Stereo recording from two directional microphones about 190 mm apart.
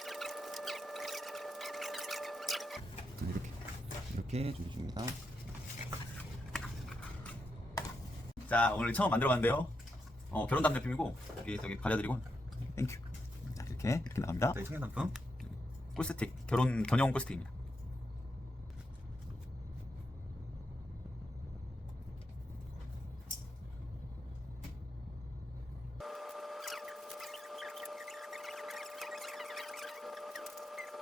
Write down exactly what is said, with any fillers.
이렇게 이렇게 줄여줍니다. 자, 오늘 처음 만들어봤는데요. 어, 결혼 답례품이고 여기 저기 가려드리고 땡큐. 자, 이렇게 이렇게 나갑니다. 저희 청년단품 꿀스틱, 결혼 전용 꿀스틱입니다.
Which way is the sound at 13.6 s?
15° left (ahead or behind).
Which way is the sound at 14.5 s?
10° right (ahead or behind).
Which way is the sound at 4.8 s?
25° right (ahead or behind).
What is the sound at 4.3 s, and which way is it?
Speech, 35° right (ahead or behind).